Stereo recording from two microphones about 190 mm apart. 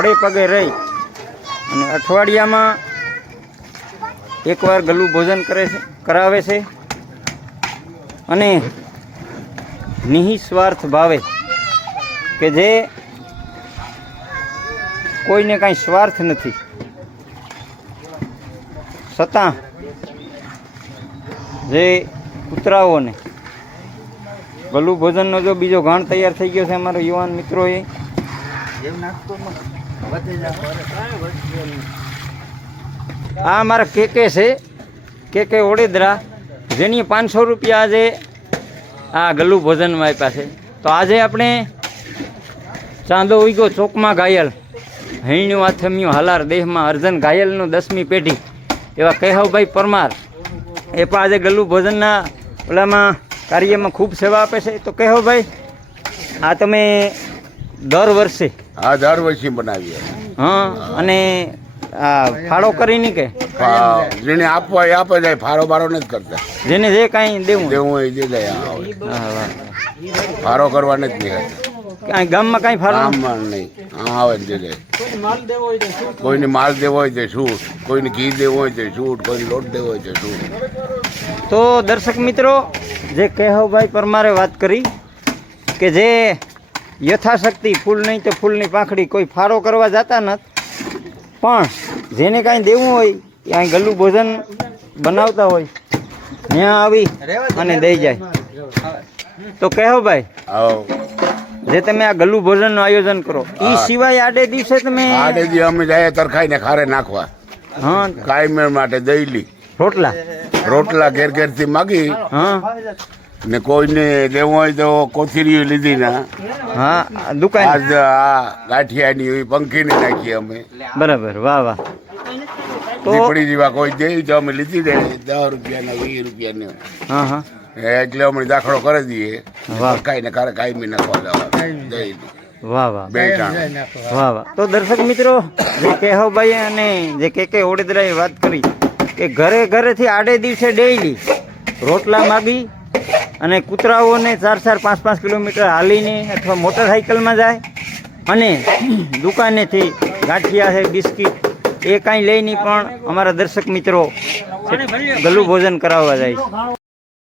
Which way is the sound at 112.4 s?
15° left (ahead or behind).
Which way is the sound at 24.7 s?
15° left (ahead or behind).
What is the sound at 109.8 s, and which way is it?
Speech, 15° left (ahead or behind).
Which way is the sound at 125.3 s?
35° right (ahead or behind).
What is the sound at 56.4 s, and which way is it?
Speech, 10° right (ahead or behind).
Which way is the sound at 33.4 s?
Centre (ahead or behind).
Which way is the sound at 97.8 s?
5° left (ahead or behind).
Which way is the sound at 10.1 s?
15° left (ahead or behind).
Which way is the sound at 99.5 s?
Centre (ahead or behind).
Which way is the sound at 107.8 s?
15° left (ahead or behind).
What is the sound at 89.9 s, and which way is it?
A man's voice, 5° left (ahead or behind).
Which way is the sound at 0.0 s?
10° left (ahead or behind).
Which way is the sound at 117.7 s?
10° right (ahead or behind).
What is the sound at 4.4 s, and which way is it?
Speech, 15° left (ahead or behind).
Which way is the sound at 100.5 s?
10° right (ahead or behind).